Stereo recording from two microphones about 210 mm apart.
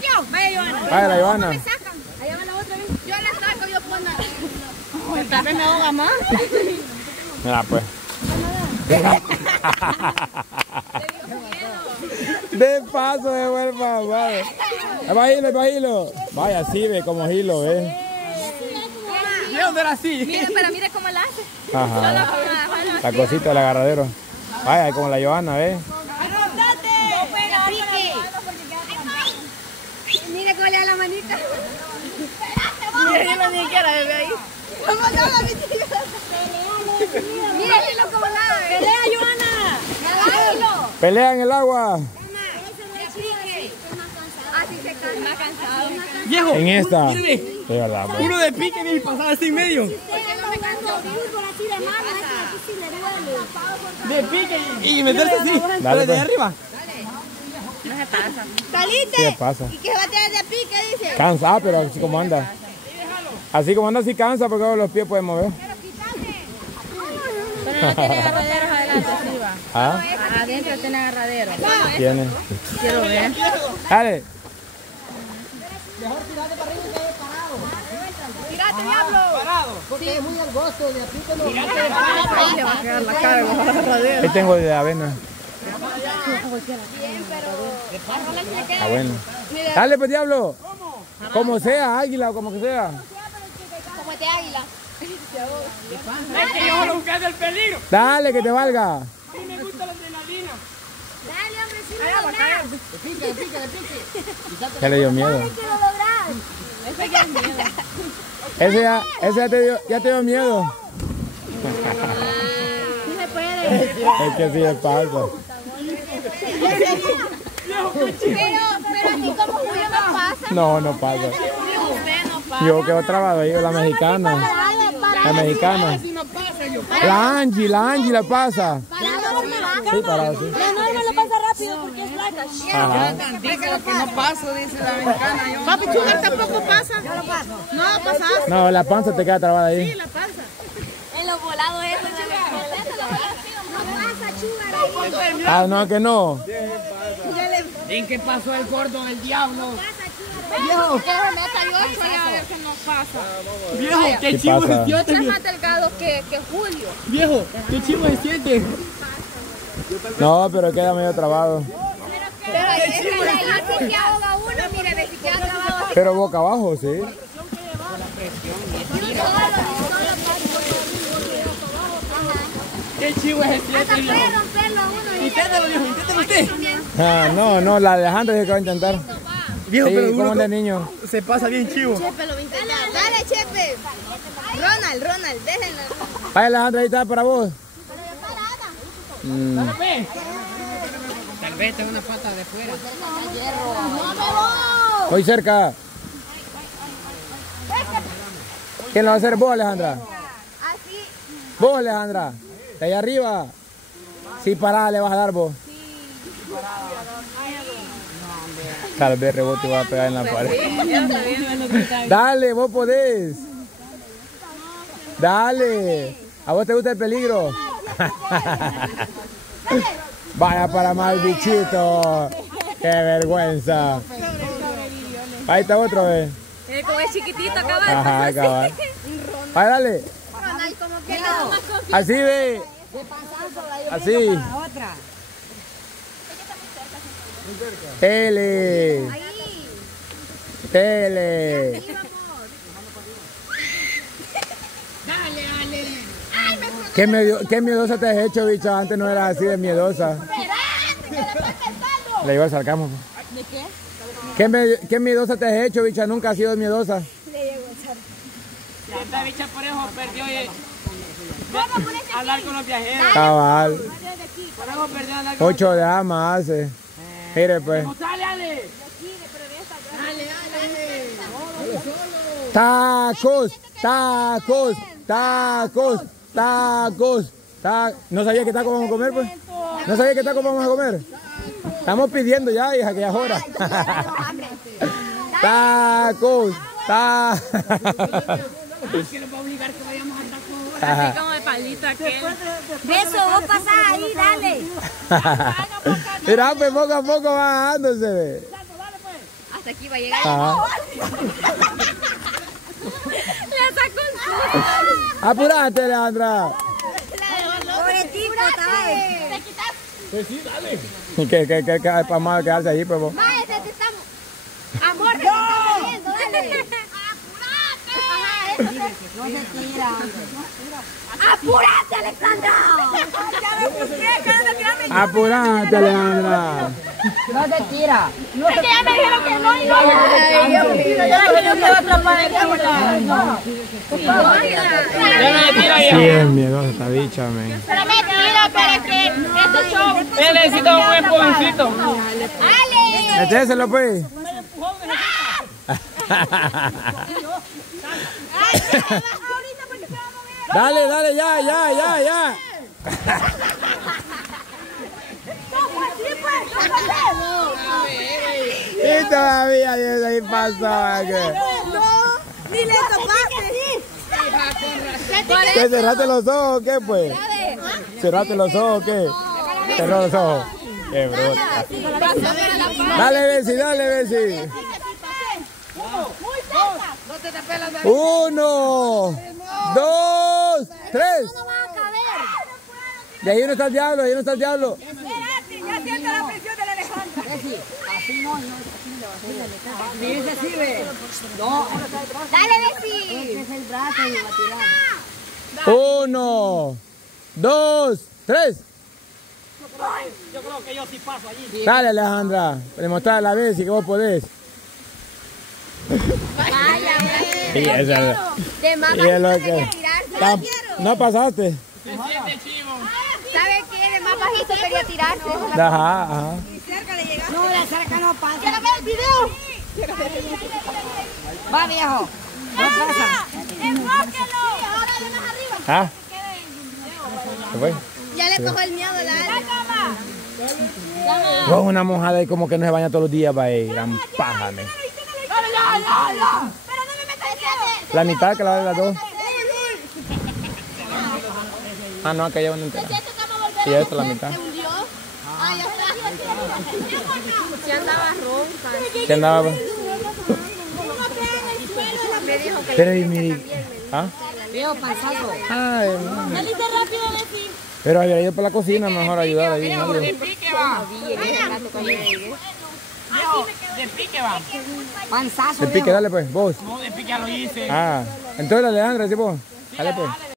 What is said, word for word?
Vaya, Joana. Vaya, la Joana. ¿Cómo me sacan? Allá va la otra vez. Yo la saco, yo pongo. Tal vez me ahoga más. Mira, pues. De paso de vuelva, vaya. Va hilo, va hilo. Vaya, así ve, como hilo, ve. ¿Y dónde era así? Mira, pero mira cómo la hace. Ajá. La cosita del agarradero. Vaya, como la Joana, ve. Mira cómo le da la manita. Mira, ni siquiera bebé ahí. ¿Cómo no la metí? Mira, hilo como nada. Pelea, Joana. Pelea en el agua. Así se cansa. Más cansado. Viejo. En esta. De verdad, pues. Uno de pique ni pasaba así en medio. De pique y meterse así. Dale, de arriba. No se pasa. ¡Salite! ¿Qué pasa? ¿Y qué va a tener de pique, dice? Cansa, pero así como anda. Así como anda, sí cansa porque los pies pueden mover. Pero quítate. Pero no tiene agarraderos adelante, así va. ¿Ah? Adentro tiene agarraderos. Tiene. Quiero ver. Dale. Mejor tirate para arriba y quede parado. ¡Tirate, diablo! Parado. Porque sí. Es muy angosto. De aquí te lo... Tirate de parado. Ahí le va a quedar la cara de los agarraderos. Ahí tengo de avena. Bien, pero... Está bueno. Dale, pues, diablo. ¿Cómo? Como sea, águila o como que sea. Como este águila. Es que yo solo buscando el peligro. Dale, que te valga. A mí me gusta la adrenalina. Dale, hombre, sí lo lográs. De pique, de pique, de pique. Ya le dio miedo. Dale, que lo lográs. Ese ya es miedo. Ese ya, ese ya te dio, ya te dio miedo. Sí se puede. Es que sí es falso. Pero, pero aquí como Julio no pasa. No, no pasa. Usted no pasa. Yo quedo trabado ahí, la mexicana. La mexicana. La Angie, la Angie la pasa. Sí, parado, sí. La norma lo pasa rápido porque es flaca. Ajá. Dice que no paso, dice la mexicana. Papi Chugar tampoco pasa. Yo lo paso. No, pasas. No, la panza te queda trabada ahí. Sí, la panza. En los volados eso. No pasa, Chugar. Ah, no, que no. ¿En qué pasó el gordo del diablo? Viejo, que se meta yo a ver qué nos pasa. Viejo, qué chivo se siente. Está más delgado que, que Julio. Viejo, qué chivo se siente. No, pero queda medio trabado. Pero es que ahí sí que ahoga uno, mire, ve si queda trabado. Pero boca abajo, sí. Qué chivo se siente, viejo. Inténtalo, viejo, inténtalo usted. Ah, no, no, la Alejandra dice que va a intentar. Viejo, sí, pero ¿cómo anda el niño? Se pasa bien chivo. Chepe lo va a intentar. Dale, Chepe. Ronald, Ronald, déjenlo. Vaya, Alejandra, ahí está para vos. Pero ya parada. Mm. Dale, pe. Tal vez tenga una pata de fuera. No me voy. Voy cerca. ¿Quién lo va a hacer? ¿Vos, Alejandra? Así. ¿Vos, Alejandra? De ahí arriba. Sí, parada le vas a dar vos. Sí. Tal vez rebote va a pegar en la pared. Dale, vos podés. Dale. ¿A vos te gusta el peligro? Vaya para mal, bichito. Qué vergüenza. Ahí está otro vez. Como es chiquitito, cabal. Ajá, cabal. Ahí, dale. Así ve. Así. Muy cerca. Tele. Ahí. Tele. Dale, dale. Ay, me ¿Qué, medio, ¿Qué miedosa te has hecho, bicho? Antes no eras así de miedosa. Espérate, que le toca el palo. Le iba a salcamos. ¿De qué? ¿Qué, me, ¿Qué miedosa te has hecho, bicha? Nunca has sido miedosa. Le llegó a echar. Ya esta bicha por eso perdió y... hablar con los viajeros. Cabal. Por eso perdió hablar con Ocho damas hace. Eh, Mire pues. Dale, dale. Dale, dale. Tacos, tacos, tacos, tacos, tacos. ¿No sabía qué tacos vamos a comer pues? ¿No sabía qué tacos vamos a comer? Estamos pidiendo ya, hija, que ya es hora. Tacos, tacos. Que nos va a obligar que vayamos a tacos. Así como de palito aquel. Beso, vos pasás ahí, dale. Mira, pues poco a poco va bajándose. Hasta aquí va a llegar. Le sacó el susto. Apurate, Alejandra. Pobre tipo, ¿sabes? ¿Te quitas? Sí, sí, dale. ¿Y qué, qué, qué, qué, vamos a quedarse allí, pues vos? Vaya, te estamos... Amor, te estamos viendo, dale. ¡Apurate! Ajá, eso se... No se tira. ¡Apurate, Alexandra! Ya me frustré, cada vez que ya me... ¡Apurate, Alejandra! No se tira. No es que ya me dijeron que no y no. Ay, Dios mío, ya que no quiero atrapar el culo. No. Sí, es miedosa esta bicha, men. Pero mentira, pero es que este show... Él necesita un empujoncito. ¡Ale! Méteselo, pues. Dale, dale, ya, ya, ya, ya. Y todavía Dios ahí pasó. No, ni le topaste. ¿Qué, cerraste los ojos o qué, pues? ¿Cerraste los ojos o qué? Cerró los ojos. Qué bruta. Dale, Bessie, dale, Bessie. Uno, dos, tres. De ahí no está el diablo, de ahí no está el diablo. Espérate, ya siento la presión de la Alejandra. Así no, no, así le va a así, ve. No. Dale, Bessie. Es el brazo y va a tirar. Uno, dos, tres. Yo creo que yo sí paso allí. Dale, Alejandra, demostrarle a la Bessie que vos podés. Vaya, sí, es verdad. De más bajito que tirar. No pasaste. Se siente chivo. ¿Sabes qué? De más bajito quería tirarse. Ajá, ajá. Y cerca le llegaste. No, la cerca no pasa. ¿Quieres ver el video? Va, viejo. No pasa. Enfóquelo. Ahora de más arriba. Ah. ¿Qué fue? Ya le cojo el miedo a la alma. Vos una mojada y como que no se baña todos los días, va ahí. Gran pájame. Pero no me metas el La mitad que la de las dos. Ah, no, acá lleva una entera. Y esta es la mitad. Ah, ya está. Ya andaba ronca. ¿Qué andaba? Me dijo que pero y mi... ¿Ah? Viejo pasado. Ay, saliste rápido de aquí. Pero había ido para la cocina, mejor ayudar ahí. De pique va. De pique va. Panzazo. De pique, dale pues, vos. No, de pique ya lo hice. Ah, entonces la Alejandra, ¿sí vos? Dale pues.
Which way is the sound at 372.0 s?
40° right (ahead or behind).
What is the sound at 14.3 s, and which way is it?
Speech, 40° right (ahead or behind).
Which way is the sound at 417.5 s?
30° right (ahead or behind).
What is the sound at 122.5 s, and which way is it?
Speech, 5° right (ahead or behind).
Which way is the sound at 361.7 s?
50° left (ahead or behind).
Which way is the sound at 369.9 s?
5° left (ahead or behind).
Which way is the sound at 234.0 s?
20° left (ahead or behind).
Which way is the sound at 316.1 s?
50° right (ahead or behind).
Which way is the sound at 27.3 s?
30° right (ahead or behind).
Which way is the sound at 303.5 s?
50° right (ahead or behind).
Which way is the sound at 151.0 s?
20° right (ahead or behind).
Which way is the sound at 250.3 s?
5° right (ahead or behind).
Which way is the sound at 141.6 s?
Centre (ahead or behind).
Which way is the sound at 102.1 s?
45° right (ahead or behind).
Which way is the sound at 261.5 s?
5° right (ahead or behind).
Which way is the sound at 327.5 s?
20° right (ahead or behind).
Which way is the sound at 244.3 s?
35° left (ahead or behind).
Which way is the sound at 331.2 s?
5° right (ahead or behind).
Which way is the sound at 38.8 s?
40° left (ahead or behind).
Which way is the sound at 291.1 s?
50° right (ahead or behind).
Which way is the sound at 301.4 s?
30° left (ahead or behind).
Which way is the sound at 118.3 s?
45° right (ahead or behind).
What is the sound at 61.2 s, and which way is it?
Speech, 20° left (ahead or behind).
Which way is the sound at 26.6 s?
30° left (ahead or behind).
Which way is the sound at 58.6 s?
35° left (ahead or behind).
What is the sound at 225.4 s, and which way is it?
Speech, 25° left (ahead or behind).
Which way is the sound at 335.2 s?
5° right (ahead or behind).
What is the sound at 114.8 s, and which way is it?
Speech, 20° left (ahead or behind).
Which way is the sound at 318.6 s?
10° left (ahead or behind).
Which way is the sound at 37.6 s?
50° right (ahead or behind).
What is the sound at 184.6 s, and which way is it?
Speech, 50° left (ahead or behind).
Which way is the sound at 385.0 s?
5° right (ahead or behind).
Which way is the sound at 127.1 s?
10° right (ahead or behind).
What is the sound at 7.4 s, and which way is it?
Speech, 20° left (ahead or behind).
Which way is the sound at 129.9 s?
25° left (ahead or behind).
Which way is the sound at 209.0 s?
5° left (ahead or behind).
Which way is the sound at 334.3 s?
50° right (ahead or behind).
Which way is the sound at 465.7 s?
15° left (ahead or behind).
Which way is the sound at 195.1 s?
25° left (ahead or behind).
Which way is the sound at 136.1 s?
40° right (ahead or behind).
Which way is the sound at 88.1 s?
25° right (ahead or behind).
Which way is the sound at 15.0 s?
40° left (ahead or behind).